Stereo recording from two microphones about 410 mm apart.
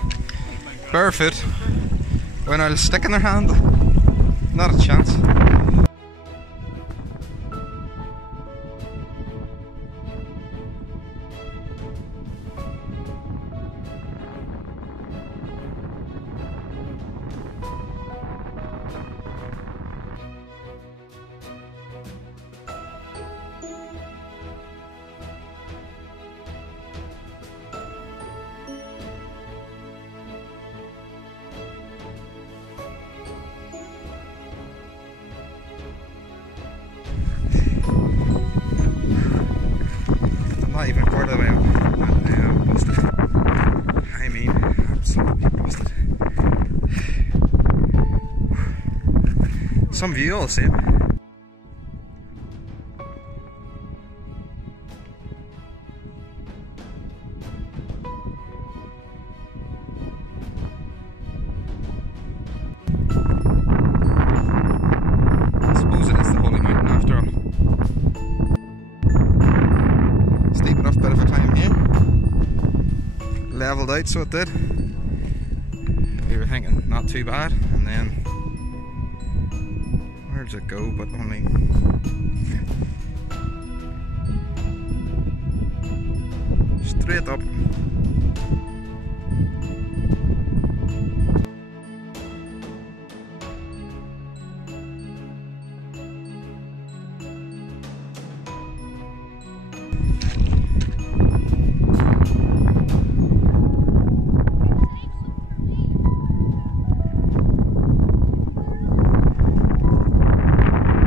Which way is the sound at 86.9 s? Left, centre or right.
Centre.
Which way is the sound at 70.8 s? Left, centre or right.
Centre.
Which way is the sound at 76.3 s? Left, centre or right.
Centre.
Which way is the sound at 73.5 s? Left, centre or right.
Centre.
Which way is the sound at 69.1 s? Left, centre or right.
Right.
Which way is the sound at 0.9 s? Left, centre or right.
Centre.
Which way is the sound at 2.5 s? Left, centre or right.
Centre.